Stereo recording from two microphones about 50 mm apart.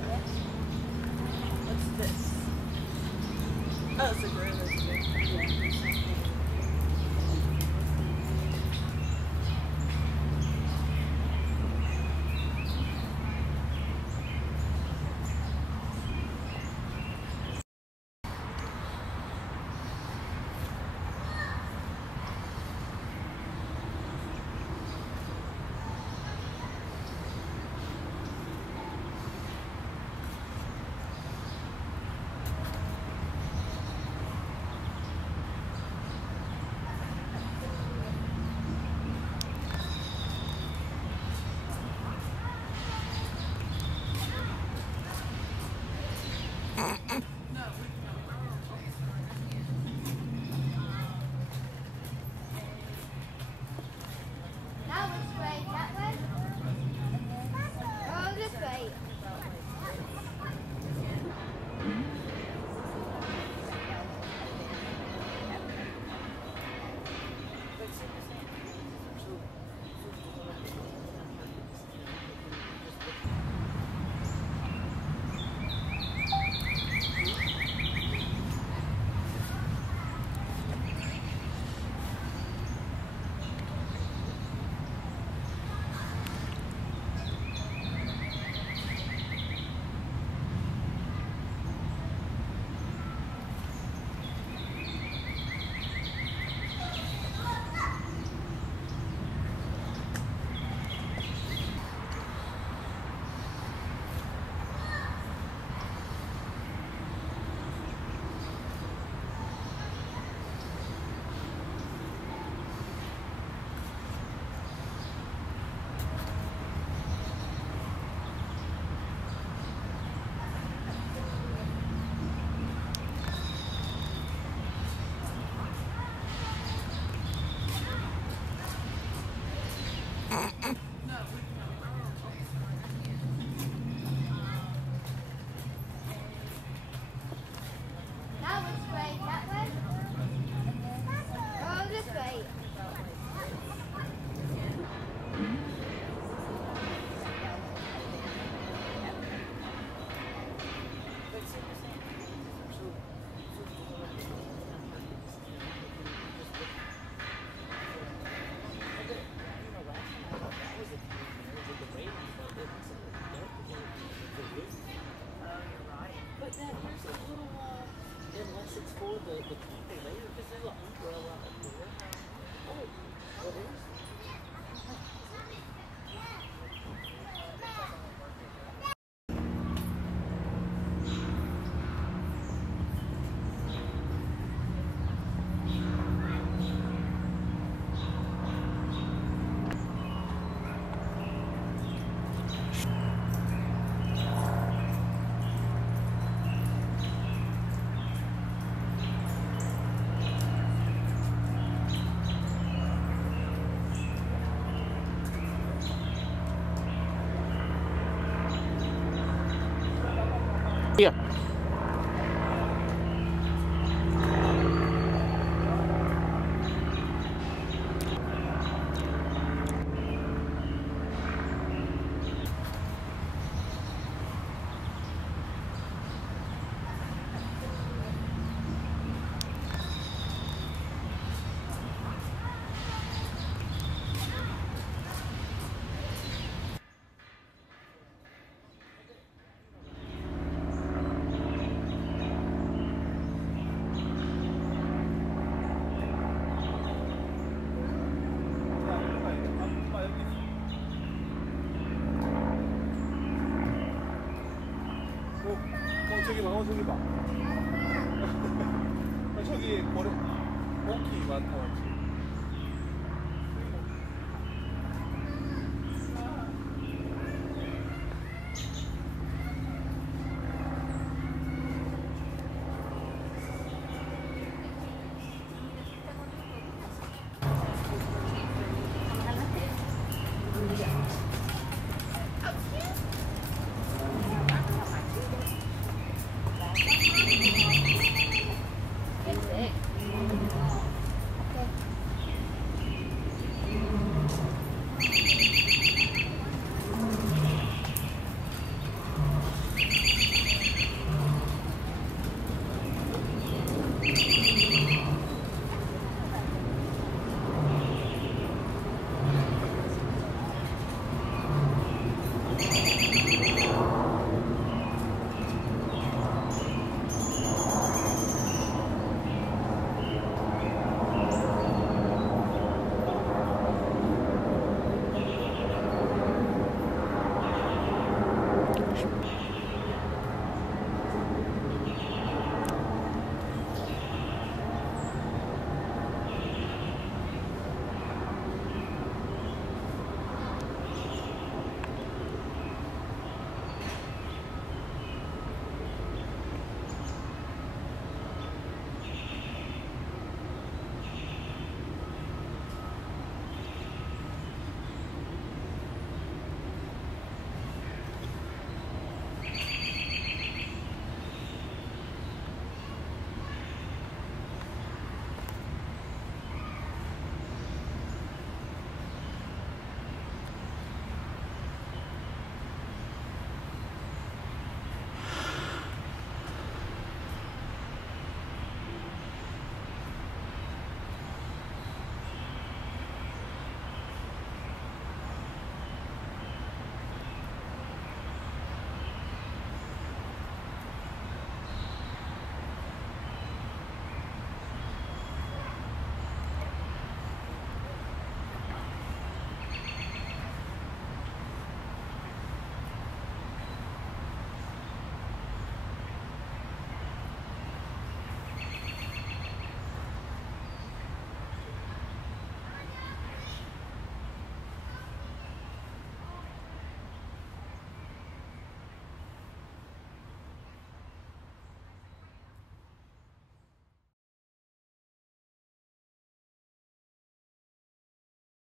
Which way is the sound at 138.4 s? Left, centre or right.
Right.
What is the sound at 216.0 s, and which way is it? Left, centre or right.
Vehicle, right.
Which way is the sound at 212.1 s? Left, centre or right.
Right.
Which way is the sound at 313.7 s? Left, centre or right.
Centre.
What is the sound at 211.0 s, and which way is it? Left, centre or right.
Speech, centre.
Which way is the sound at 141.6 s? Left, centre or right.
Right.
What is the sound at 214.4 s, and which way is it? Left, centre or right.
Vehicle, centre.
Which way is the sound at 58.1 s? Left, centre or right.
Right.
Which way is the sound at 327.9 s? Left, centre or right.
Centre.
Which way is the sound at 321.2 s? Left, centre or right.
Centre.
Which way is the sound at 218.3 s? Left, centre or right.
Right.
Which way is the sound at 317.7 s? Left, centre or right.
Left.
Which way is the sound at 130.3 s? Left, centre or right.
Left.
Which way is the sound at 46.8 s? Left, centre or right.
Left.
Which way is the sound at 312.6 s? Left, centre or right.
Centre.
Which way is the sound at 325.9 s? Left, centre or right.
Centre.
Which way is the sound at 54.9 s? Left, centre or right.
Right.